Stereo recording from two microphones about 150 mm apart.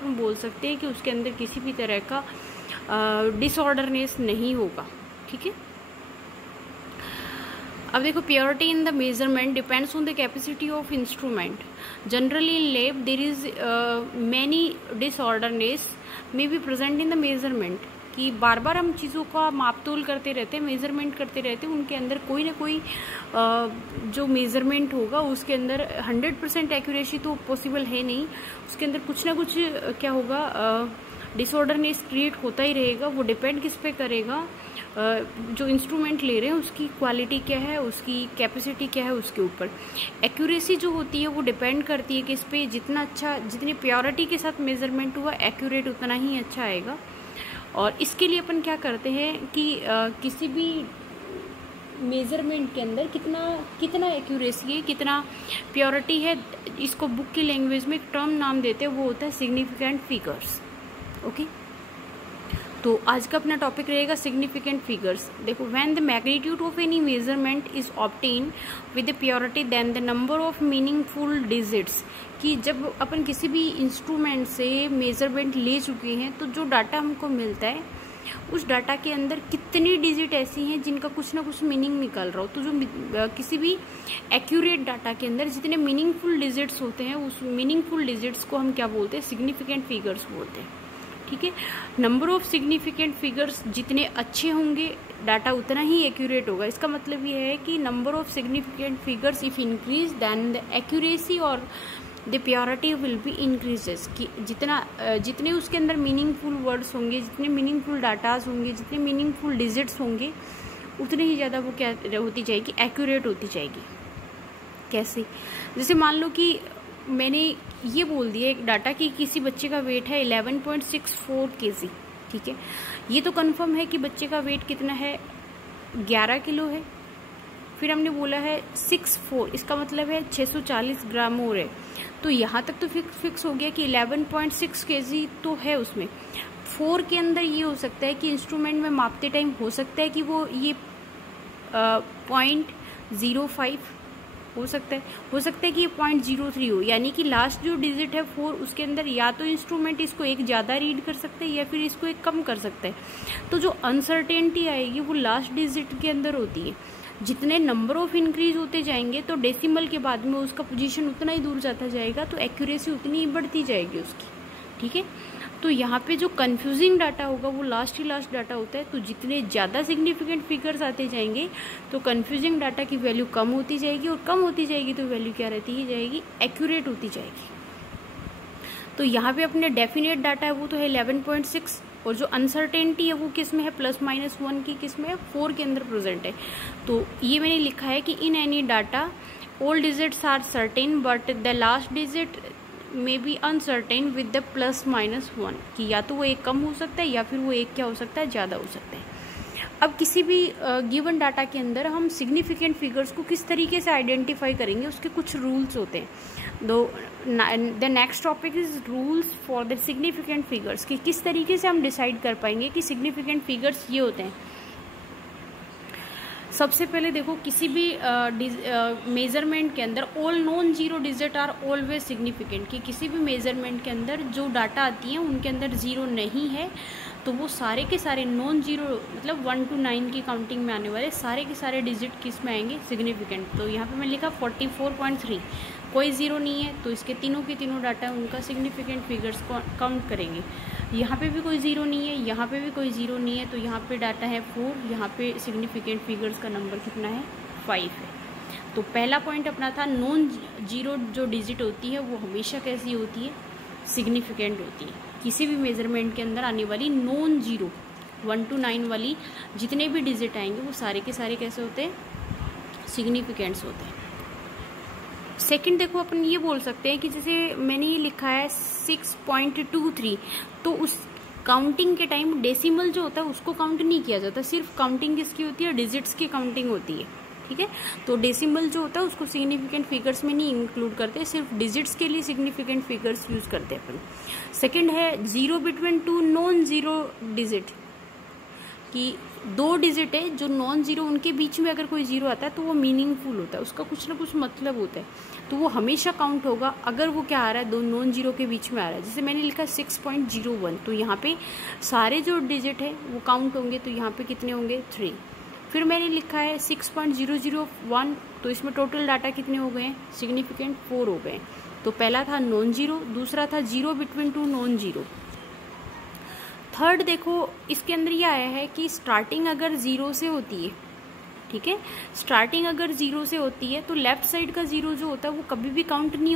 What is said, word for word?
हम बोल सकते हैं कि उसके अंदर किसी भी तरह का डिसऑर्डरनेस नहीं होगा। ठीक है, अब देखो, purity in the measurement depends on the capacity of instrument. Generally in lab there is many disorderness may be present in the measurement, कि बार बार हम चीज़ों का मापतोल करते रहते हैं, मेजरमेंट करते रहते हैं, उनके अंदर कोई ना कोई uh, जो मेजरमेंट होगा उसके अंदर हंड्रेड परसेंट एक्यूरेसी तो पॉसिबल है नहीं, उसके अंदर कुछ ना कुछ uh, क्या होगा, डिसऑर्डरनेस क्रिएट होता ही रहेगा। वो डिपेंड किस पे करेगा, जो इंस्ट्रूमेंट ले रहे हैं उसकी क्वालिटी क्या है, उसकी कैपेसिटी क्या है, उसके ऊपर। एक्यूरेसी जो होती है वो डिपेंड करती है कि इस पे जितना अच्छा, जितनी प्योरिटी के साथ मेजरमेंट हुआ एक्यूरेट उतना ही अच्छा आएगा। और इसके लिए अपन क्या करते हैं कि आ, किसी भी मेजरमेंट के अंदर कितना कितना एक्यूरेसी है, कितना प्योरिटी है, इसको बुक की लैंग्वेज में एक टर्म नाम देते हैं, वो होता है सिग्निफिकेंट फिगर्स। ओके, तो आज का अपना टॉपिक रहेगा सिग्निफिकेंट फिगर्स। देखो, when the magnitude of any measurement is obtain with the purity then the number of meaningful digits, कि जब अपन किसी भी इंस्ट्रूमेंट से मेजरमेंट ले चुके हैं तो जो डाटा हमको मिलता है उस डाटा के अंदर कितनी डिजिट ऐसी हैं जिनका कुछ ना कुछ मीनिंग निकल रहा हो। तो जो किसी भी एक्यूरेट डाटा के अंदर जितने मीनिंगफुल डिजिट्स होते हैं उस मीनिंगफुल डिजिट्स को हम क्या बोलते हैं, सिग्निफिकेंट फिगर्स बोलते हैं। ठीक है, नंबर ऑफ सिग्निफिकेंट फिगर्स जितने अच्छे होंगे डाटा उतना ही एक्यूरेट होगा। इसका मतलब ये है कि number of significant figures if increase then the accuracy और the purity will be increases, कि जितना जितने उसके अंदर मीनिंगफुल वर्ड्स होंगे, जितने मीनिंगफुल डाटाज होंगे, जितने मीनिंगफुल डिजिट्स होंगे, उतने ही ज़्यादा वो क्या होती जाएगी, एक्यूरेट होती जाएगी। कैसे, जैसे मान लो कि मैंने ये बोल दिया एक डाटा कि किसी बच्चे का वेट है eleven point six four KG. ठीक है, ये तो कंफर्म है कि बच्चे का वेट कितना है, ग्यारह किलो है। फिर हमने बोला है सिक्स फोर, इसका मतलब है छह सौ चालीस ग्राम और है। तो यहाँ तक तो फिक्स फिक्स हो गया कि इलेवन पॉइंट सिक्स केजी तो है उसमें। फोर के अंदर ये हो सकता है कि इंस्ट्रूमेंट में मापते टाइम हो सकता है कि वो ये पॉइंट ज़ीरो फाइव हो सकता है, हो सकता है कि ये पॉइंट जीरो थ्री हो, यानी कि लास्ट जो डिजिट है फोर, उसके अंदर या तो इंस्ट्रूमेंट इसको एक ज़्यादा रीड कर सकते हैं या फिर इसको एक कम कर सकता है। तो जो अनसर्टेनिटी आएगी वो लास्ट डिजिट के अंदर होती है। जितने नंबर ऑफ इंक्रीज होते जाएंगे तो डेसिमल के बाद में उसका पोजीशन उतना ही दूर जाता जाएगा, तो एक्यूरेसी उतनी ही बढ़ती जाएगी उसकी। ठीक है। तो यहाँ पे जो कंफ्यूजिंग डाटा होगा वो लास्ट ही लास्ट डाटा होता है। तो जितने ज़्यादा सिग्निफिकेंट फिगर्स आते जाएंगे तो कंफ्यूजिंग डाटा की वैल्यू कम होती जाएगी, और कम होती जाएगी तो वैल्यू क्या रहती ही जाएगी, एक्यूरेट होती जाएगी। तो यहाँ पे अपने डेफिनेट डाटा है वो तो है इलेवन पॉइंट सिक्स, और जो अनसर्टेनिटी है वो किस में है, प्लस माइनस वन की किस में है, फोर के अंदर प्रेजेंट है। तो ये मैंने लिखा है कि in any data all digits are certain but the last digit में B uncertain with the plus minus one, कि या तो वो एक कम हो सकता है या फिर वो एक क्या हो सकता है, ज़्यादा हो सकता है। अब किसी भी गिवन डाटा के अंदर हम सिग्निफिकेंट फिगर्स को किस तरीके से आइडेंटिफाई करेंगे, उसके कुछ रूल्स होते हैं। दो the next topic is rules for the significant figures, कि किस तरीके से हम डिसाइड कर पाएंगे कि सिग्निफिकेंट फिगर्स ये होते हैं। सबसे पहले देखो, किसी भी मेजरमेंट uh, के अंदर all non zero digit are always significant, कि किसी भी मेजरमेंट के अंदर जो डाटा आती हैं उनके अंदर ज़ीरो नहीं है तो वो सारे के सारे नॉन जीरो, मतलब वन टू नाइन की काउंटिंग में आने वाले सारे के सारे डिजिट किस में आएंगे, सिग्निफिकेंट। तो यहाँ पे मैं लिखा फोर्टी फोर पॉइंट थ्री, कोई ज़ीरो नहीं है तो इसके तीनों के तीनों डाटा उनका सिग्निफिकेंट फिगर्स को काउंट करेंगे। यहाँ पे भी कोई ज़ीरो नहीं है, यहाँ पे भी कोई ज़ीरो नहीं है, तो यहाँ पे डाटा है फोर, यहाँ पे सिग्निफिकेंट फिगर्स का नंबर कितना है, फाइव है। तो पहला पॉइंट अपना था नॉन जीरो जो डिजिट होती है वो हमेशा कैसी होती है, सिग्निफिकेंट होती है। किसी भी मेजरमेंट के अंदर आने वाली non zero one two nine वाली जितने भी डिजिट आएंगे वो सारे के सारे कैसे होते हैं, सिग्निफिकेंट्स होते हैं। सेकंड देखो, अपन ये बोल सकते हैं कि जैसे मैंने ये लिखा है सिक्स पॉइंट टू थ्री, तो उस काउंटिंग के टाइम डेसिमल जो होता है उसको काउंट नहीं किया जाता, सिर्फ काउंटिंग किसकी होती है, डिजिट्स की काउंटिंग होती है। ठीक है, तो डेसिमल जो होता है उसको सिग्निफिकेंट फिगर्स में नहीं इंक्लूड करते, सिर्फ डिजिट्स के लिए सिग्निफिकेंट फिगर्स यूज करते हैं अपन। सेकंड है zero between two non zero digit, कि दो डिजिट है जो नॉन जीरो, उनके बीच में अगर कोई जीरो आता है तो वो मीनिंगफुल होता है, उसका कुछ ना कुछ मतलब होता है, तो वो हमेशा काउंट होगा अगर वो क्या आ रहा है, दो नॉन जीरो के बीच में आ रहा है। जैसे मैंने लिखा सिक्स पॉइंट जीरो वन, तो यहाँ पे सारे जो डिजिट है वो काउंट होंगे, तो यहाँ पे कितने होंगे, थ्री। फिर मैंने लिखा है six point zero zero one, तो इसमें टोटल डाटा कितने हो गए, सिग्निफिकेंट फोर हो गए। तो पहला था नॉन जीरो, दूसरा था zero between two non zero. Third देखो, इसके अंदर ये आया है कि स्टार्टिंग अगर जीरो से होती है, ठीक है, स्टार्टिंग अगर जीरो से होती है तो लेफ्ट साइड का जीरो जो होता है वो कभी भी काउंट नहीं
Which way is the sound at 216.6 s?
10° left (ahead or behind).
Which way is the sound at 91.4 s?
15° left (ahead or behind).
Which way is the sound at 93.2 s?
10° left (ahead or behind).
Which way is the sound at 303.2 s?
20° left (ahead or behind).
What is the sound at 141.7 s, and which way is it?
Speech, 15° left (ahead or behind).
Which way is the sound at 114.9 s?
15° left (ahead or behind).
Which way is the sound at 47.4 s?
10° left (ahead or behind).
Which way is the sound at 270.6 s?
15° left (ahead or behind).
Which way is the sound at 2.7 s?
15° left (ahead or behind).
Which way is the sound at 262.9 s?
Centre (ahead or behind).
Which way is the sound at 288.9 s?
20° left (ahead or behind).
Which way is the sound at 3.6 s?
Centre (ahead or behind).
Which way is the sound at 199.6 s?
15° left (ahead or behind).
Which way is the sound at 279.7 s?
20° left (ahead or behind).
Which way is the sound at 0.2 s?
10° left (ahead or behind).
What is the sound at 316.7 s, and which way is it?
A woman's voice, 15° left (ahead or behind).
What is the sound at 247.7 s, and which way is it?
A woman's voice, 10° left (ahead or behind).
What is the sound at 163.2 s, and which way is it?
A woman's voice, 15° left (ahead or behind).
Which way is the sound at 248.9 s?
5° left (ahead or behind).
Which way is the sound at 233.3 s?
5° left (ahead or behind).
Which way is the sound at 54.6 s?
5° left (ahead or behind).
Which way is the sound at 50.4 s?
35° left (ahead or behind).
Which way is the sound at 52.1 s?
35° left (ahead or behind).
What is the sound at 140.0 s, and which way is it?
Speech, 15° left (ahead or behind).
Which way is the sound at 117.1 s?
15° left (ahead or behind).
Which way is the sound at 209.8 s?
10° left (ahead or behind).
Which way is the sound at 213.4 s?
Centre (ahead or behind).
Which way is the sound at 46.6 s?
10° left (ahead or behind).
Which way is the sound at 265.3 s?
10° left (ahead or behind).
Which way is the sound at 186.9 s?
10° left (ahead or behind).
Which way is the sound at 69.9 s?
10° left (ahead or behind).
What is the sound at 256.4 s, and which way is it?
A woman's voice, 5° left (ahead or behind).